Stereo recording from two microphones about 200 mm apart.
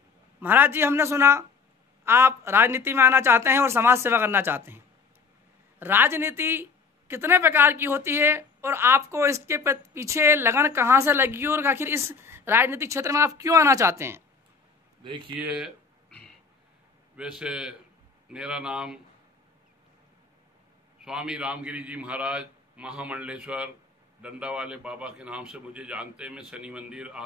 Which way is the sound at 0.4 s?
10° right (ahead or behind).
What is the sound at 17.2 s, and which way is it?
A man's voice, 5° right (ahead or behind).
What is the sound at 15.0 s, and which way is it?
A man's voice, 25° right (ahead or behind).